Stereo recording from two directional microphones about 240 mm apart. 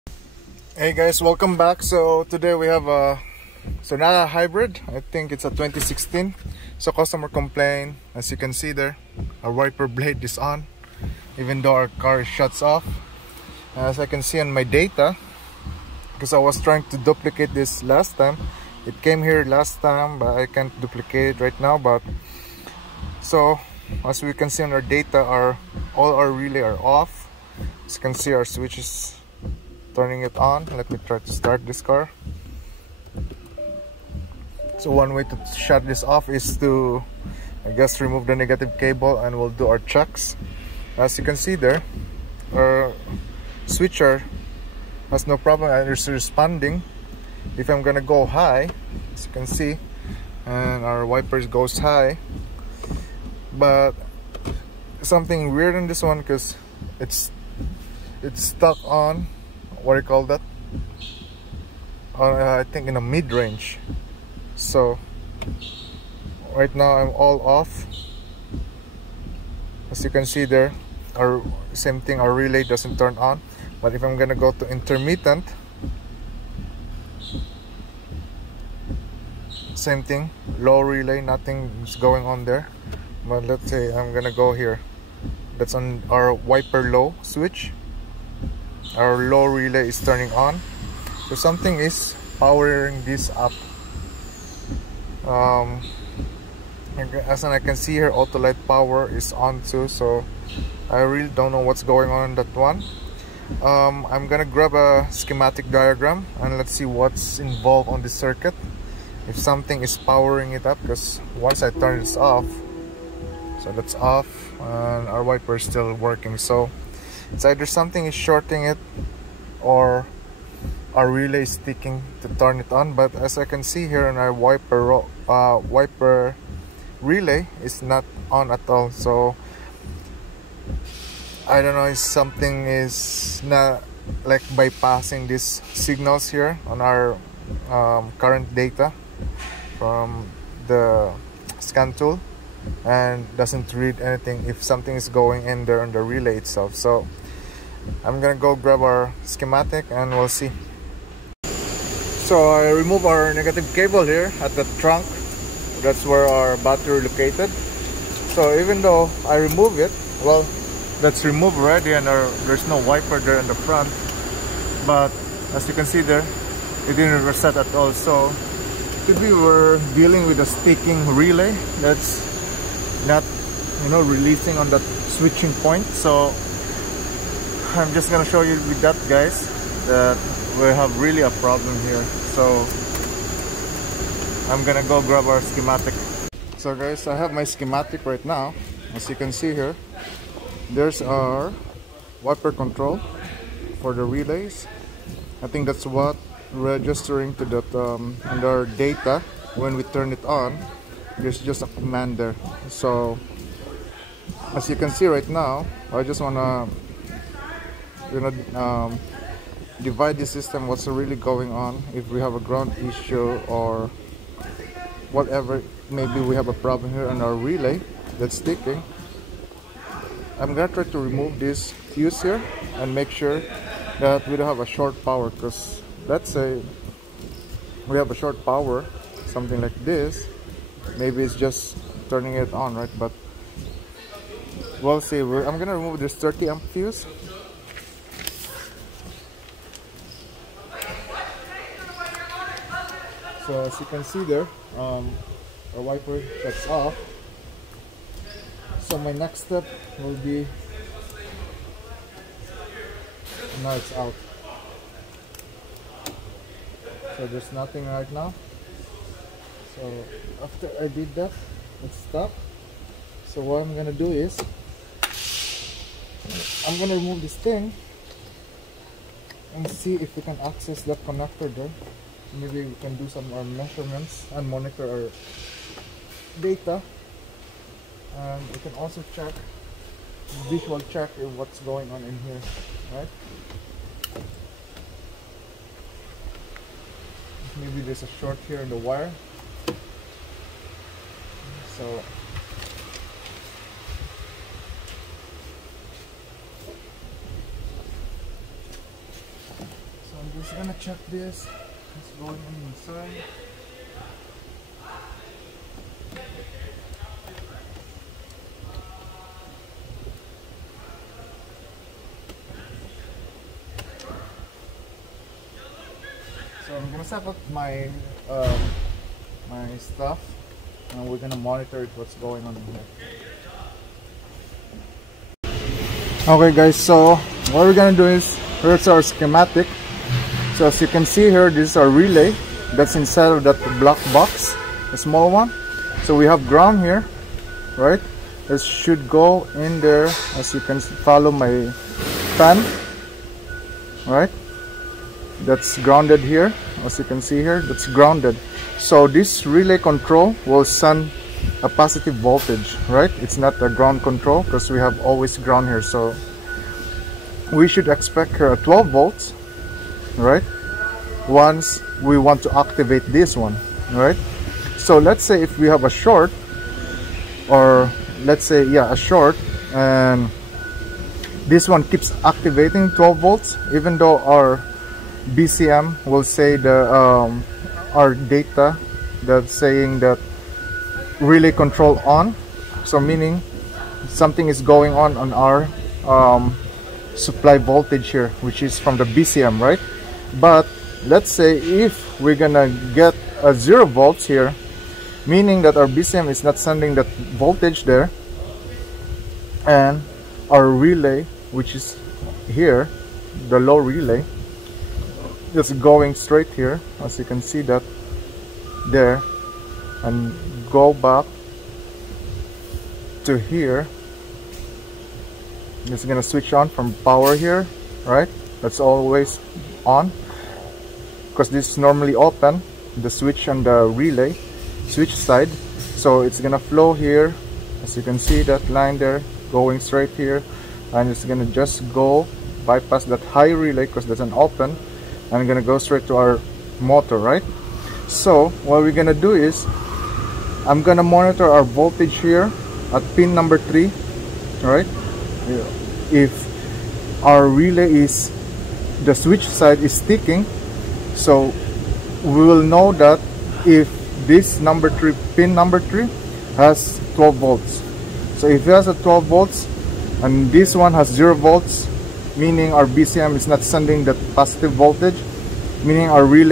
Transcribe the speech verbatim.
Hey guys, welcome back. So today we have a Sonata hybrid. I think it's a twenty sixteen. So customer complained, as you can see there, our wiper blade is on even though our car shuts off. As I can see on my data, because I was trying to duplicate this last time, it came here last time but I can't duplicate it right now. But so as we can see on our data, our all our relay are off. As you can see, our switch is turning it on. Let me try to start this car. So one way to shut this off is to, I guess, remove the negative cable and we'll do our checks. As you can see there, our switcher has no problem and it's responding. If I'm gonna go high, as you can see, and our wipers goes high, but something weird in this one because it's it's stuck on, what do you call that? Uh, I think in a mid-range. So right now I'm all off. As you can see there, our same thing, our relay doesn't turn on. But if I'm gonna go to intermittent, same thing, low relay, nothing's going on there. But let's say I'm gonna go here, that's on our wiper low switch. Our low relay is turning on, so something is powering this up. Um, as I can see here, auto light power is on too, so I really don't know what's going on in that one. um, I'm gonna grab a schematic diagram and let's see what's involved on this circuit, if something is powering it up, because once I turn this off, so that's off and our wiper is still working. So it's either something is shorting it or our relay is sticking to turn it on. But as I can see here in our wiper uh, wiper relay is not on at all. So I don't know if something is not like bypassing these signals here on our um, current data from the scan tool and doesn't read anything if something is going in there on the relay itself. So I'm gonna go grab our schematic and we'll see. So I remove our negative cable here at the trunk. That's where our battery located. So even though I remove it, well, that's removed already and our, there's no wiper there in the front. But as you can see there, it didn't reset at all. So could be we're dealing with a sticking relay that's not, you know, releasing on that switching point. So I'm just gonna show you with that, guys, that we have really a problem here. So I'm gonna go grab our schematic. So guys, I have my schematic right now. As you can see here, there's our wiper control for the relays. I think that's what registering to that um, under data. When we turn it on, there's just a command there. So as you can see right now, I just wanna you know um, divide the system, what's really going on, if we have a ground issue or whatever. Maybe we have a problem here on our relay that's sticking. I'm gonna try to remove this fuse here and make sure that we don't have a short power, because let's say we have a short power, something like this, maybe it's just turning it on, right? But we'll see. I'm gonna remove this thirty amp fuse. So as you can see there, um, our wiper shuts off. So my next step will be, now it's out. So there's nothing right now. So after I did that, let's stop. So what I'm gonna do is, I'm gonna remove this thing and see if we can access that connector there. Maybe we can do some our measurements and monitor our data, and we can also check, visual check what's going on in here, right? Maybe there's a short here in the wire. So so I'm just gonna check this. What's going on inside? So I'm gonna set up my um, my stuff, and we're gonna monitor what's going on in here. Okay guys, so what we're gonna do is, here's our schematic. So as you can see here, this is our relay that's inside of that black box, the small one. So we have ground here, right? This should go in there, as you can follow my fan, right? That's grounded here, as you can see here, that's grounded. So this relay control will send a positive voltage, right? It's not a ground control because we have always ground here. So we should expect here twelve volts, right? Once we want to activate this one, right? So let's say if we have a short, or let's say, yeah, a short, and this one keeps activating twelve volts, even though our B C M will say the um, our data that's saying that relay control on, so meaning something is going on on our um, supply voltage here, which is from the B C M, right? But let's say if we're gonna get a zero volts here, meaning that our B C M is not sending that voltage there, and our relay, which is here, the low relay, just going straight here, as you can see that there, and go back to here. It's gonna switch on from power here, right? That's always on because this is normally open, the switch on the relay switch side. So it's gonna flow here, as you can see that line there going straight here, and it's gonna just go bypass that high relay because that's an open, and I'm gonna go straight to our motor, right? So what we're gonna do is, I'm gonna monitor our voltage here at pin number three, right? If our relay is, the switch side is ticking, so we will know that if this number three, pin number three, has twelve volts. So if it has a twelve volts and this one has zero volts, meaning our B C M is not sending that positive voltage, meaning our relay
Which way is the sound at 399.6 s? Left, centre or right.
Centre.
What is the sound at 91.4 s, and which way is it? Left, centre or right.
Speech, right.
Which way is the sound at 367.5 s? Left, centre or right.
Centre.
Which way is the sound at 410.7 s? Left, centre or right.
Centre.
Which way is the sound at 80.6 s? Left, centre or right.
Right.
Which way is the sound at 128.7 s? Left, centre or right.
Right.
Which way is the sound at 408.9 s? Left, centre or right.
Centre.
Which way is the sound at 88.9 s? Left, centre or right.
Right.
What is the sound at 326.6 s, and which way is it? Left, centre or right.
Speech, centre.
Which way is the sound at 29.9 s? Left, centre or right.
Right.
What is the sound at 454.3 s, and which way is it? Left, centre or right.
Speech, centre.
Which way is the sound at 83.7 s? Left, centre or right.
Right.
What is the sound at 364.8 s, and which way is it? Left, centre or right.
Speech, centre.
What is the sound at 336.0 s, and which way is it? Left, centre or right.
Speech, centre.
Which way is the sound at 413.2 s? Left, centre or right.
Centre.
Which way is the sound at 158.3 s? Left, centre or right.
Centre.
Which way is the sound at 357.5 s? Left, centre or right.
Centre.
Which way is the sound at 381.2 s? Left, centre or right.
Centre.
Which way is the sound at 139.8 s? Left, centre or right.
Right.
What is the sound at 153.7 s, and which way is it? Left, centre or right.
Speech, centre.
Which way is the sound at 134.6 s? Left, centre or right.
Right.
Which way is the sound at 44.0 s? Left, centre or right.
Right.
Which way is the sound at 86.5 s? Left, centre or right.
Right.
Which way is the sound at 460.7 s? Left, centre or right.
Centre.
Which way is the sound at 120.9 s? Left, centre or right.
Right.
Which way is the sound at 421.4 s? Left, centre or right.
Centre.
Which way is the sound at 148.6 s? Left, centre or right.
Right.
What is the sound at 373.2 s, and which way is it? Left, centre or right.
Speech, centre.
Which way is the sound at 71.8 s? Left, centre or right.
Right.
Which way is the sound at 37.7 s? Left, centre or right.
Right.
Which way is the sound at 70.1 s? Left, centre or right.
Right.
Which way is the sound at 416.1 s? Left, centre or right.
Centre.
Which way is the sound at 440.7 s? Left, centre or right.
Centre.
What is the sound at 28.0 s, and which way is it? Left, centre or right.
Speech, right.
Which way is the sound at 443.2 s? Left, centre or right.
Centre.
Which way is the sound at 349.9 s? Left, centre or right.
Centre.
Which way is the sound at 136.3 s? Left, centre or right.
Right.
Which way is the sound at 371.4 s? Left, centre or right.
Centre.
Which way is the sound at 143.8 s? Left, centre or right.
Right.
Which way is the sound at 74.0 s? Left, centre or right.
Right.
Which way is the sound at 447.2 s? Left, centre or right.
Centre.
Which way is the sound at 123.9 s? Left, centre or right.
Right.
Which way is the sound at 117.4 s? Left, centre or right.
Right.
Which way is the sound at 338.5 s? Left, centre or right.
Centre.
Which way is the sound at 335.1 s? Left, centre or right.
Left.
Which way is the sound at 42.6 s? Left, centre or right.
Right.